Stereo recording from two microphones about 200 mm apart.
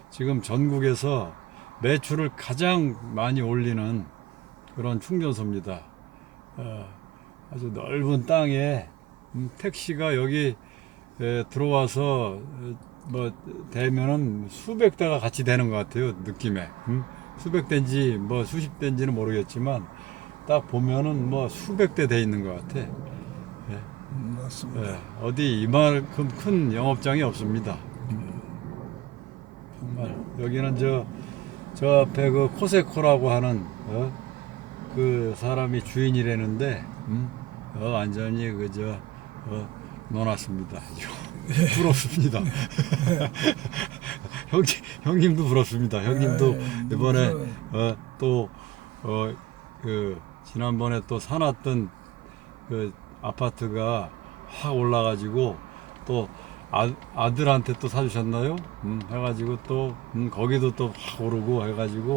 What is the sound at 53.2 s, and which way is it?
Speech, 40° left (ahead or behind).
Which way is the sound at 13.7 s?
45° left (ahead or behind).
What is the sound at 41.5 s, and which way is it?
Speech, 25° right (ahead or behind).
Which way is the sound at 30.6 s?
45° left (ahead or behind).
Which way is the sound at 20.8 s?
50° left (ahead or behind).